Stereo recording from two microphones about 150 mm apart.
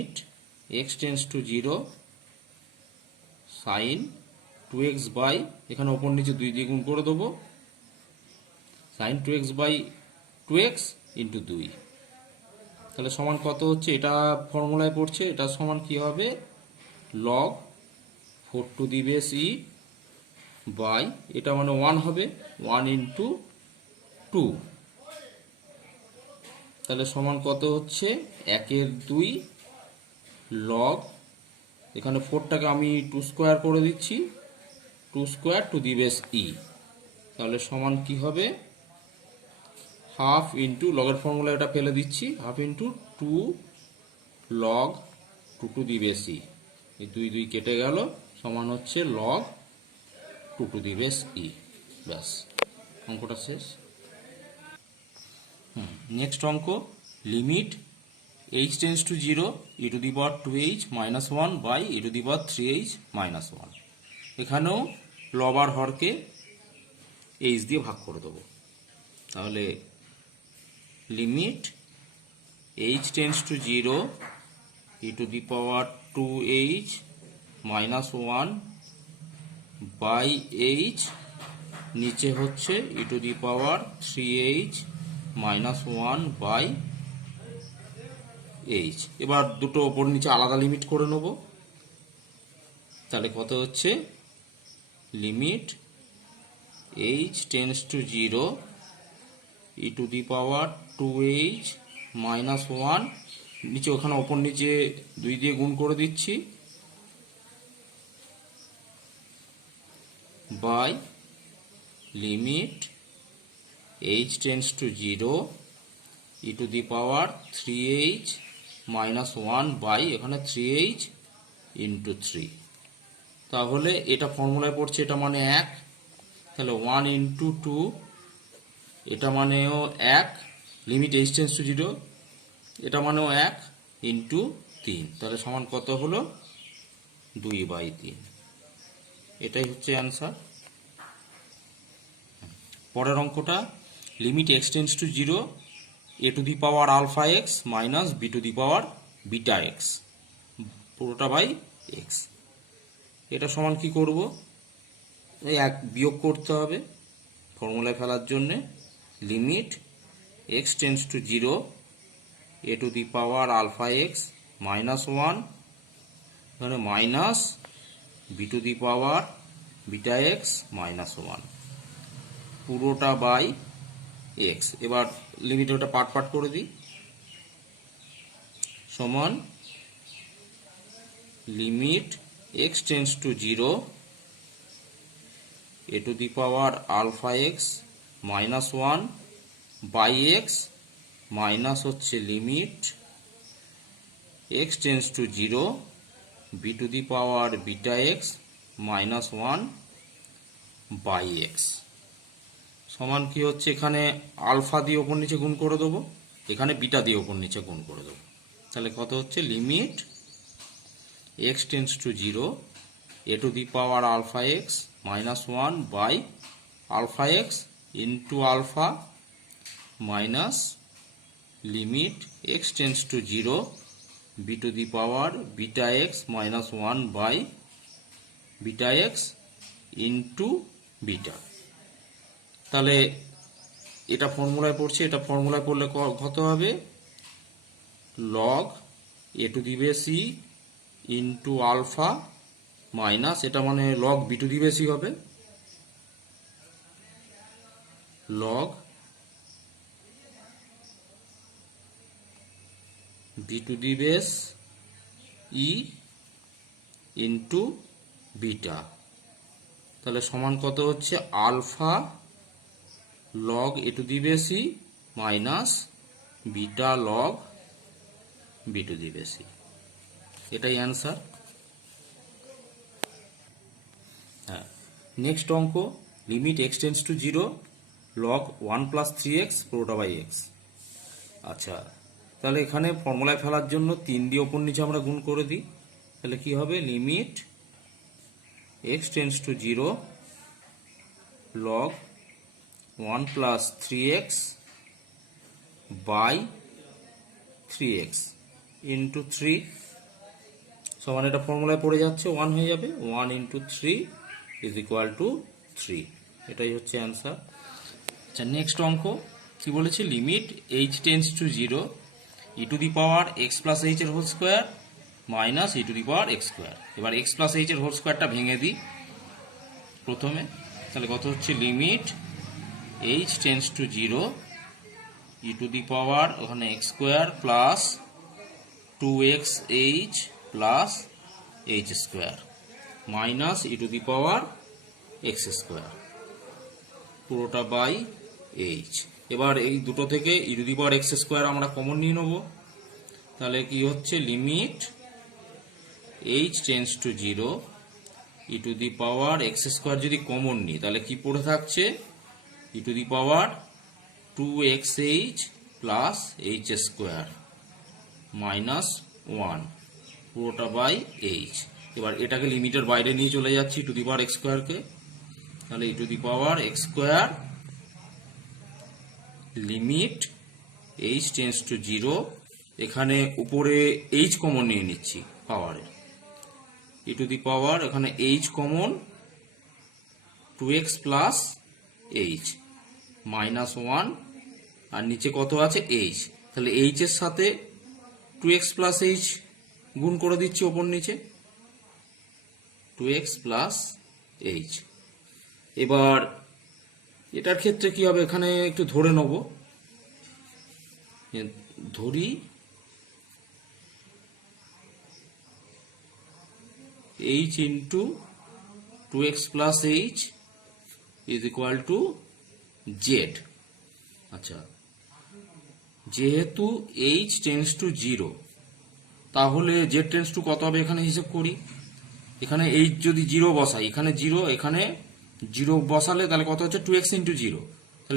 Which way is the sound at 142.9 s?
25° right (ahead or behind).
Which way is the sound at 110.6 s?
30° right (ahead or behind).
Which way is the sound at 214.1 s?
20° right (ahead or behind).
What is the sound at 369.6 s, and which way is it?
Speech, 25° right (ahead or behind).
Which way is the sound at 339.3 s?
30° right (ahead or behind).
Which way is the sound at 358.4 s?
30° right (ahead or behind).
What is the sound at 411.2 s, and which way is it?
A man's voice, 30° right (ahead or behind).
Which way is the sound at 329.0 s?
20° right (ahead or behind).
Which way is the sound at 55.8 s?
25° right (ahead or behind).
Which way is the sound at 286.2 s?
15° right (ahead or behind).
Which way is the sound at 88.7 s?
25° right (ahead or behind).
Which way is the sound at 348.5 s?
30° right (ahead or behind).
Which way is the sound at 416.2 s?
30° right (ahead or behind).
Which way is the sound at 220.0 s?
25° right (ahead or behind).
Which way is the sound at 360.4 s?
25° right (ahead or behind).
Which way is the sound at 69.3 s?
20° right (ahead or behind).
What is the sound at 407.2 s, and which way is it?
A man's voice, 30° right (ahead or behind).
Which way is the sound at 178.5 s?
20° right (ahead or behind).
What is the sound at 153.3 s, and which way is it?
Speech, 20° right (ahead or behind).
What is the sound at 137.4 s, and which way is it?
Speech, 25° right (ahead or behind).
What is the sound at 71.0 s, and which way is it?
Speech, 20° right (ahead or behind).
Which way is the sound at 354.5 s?
30° right (ahead or behind).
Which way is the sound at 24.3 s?
35° right (ahead or behind).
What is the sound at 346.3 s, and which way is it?
A man's voice, 30° right (ahead or behind).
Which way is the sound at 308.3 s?
35° right (ahead or behind).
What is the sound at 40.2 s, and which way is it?
Speech, 40° right (ahead or behind).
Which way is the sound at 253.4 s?
25° right (ahead or behind).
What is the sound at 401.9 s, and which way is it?
Speech, 30° right (ahead or behind).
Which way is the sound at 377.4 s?
25° right (ahead or behind).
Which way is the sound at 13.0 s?
35° right (ahead or behind).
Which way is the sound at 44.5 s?
35° right (ahead or behind).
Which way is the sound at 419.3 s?
30° right (ahead or behind).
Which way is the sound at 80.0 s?
25° right (ahead or behind).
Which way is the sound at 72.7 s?
20° right (ahead or behind).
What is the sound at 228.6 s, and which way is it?
Speech, 25° right (ahead or behind).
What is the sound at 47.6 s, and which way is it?
Speech, 40° right (ahead or behind).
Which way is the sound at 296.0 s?
20° right (ahead or behind).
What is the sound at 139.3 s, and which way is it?
Speech, 25° right (ahead or behind).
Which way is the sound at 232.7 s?
25° right (ahead or behind).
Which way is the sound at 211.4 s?
25° right (ahead or behind).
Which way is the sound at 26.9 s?
35° right (ahead or behind).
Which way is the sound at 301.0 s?
30° right (ahead or behind).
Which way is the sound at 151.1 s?
20° right (ahead or behind).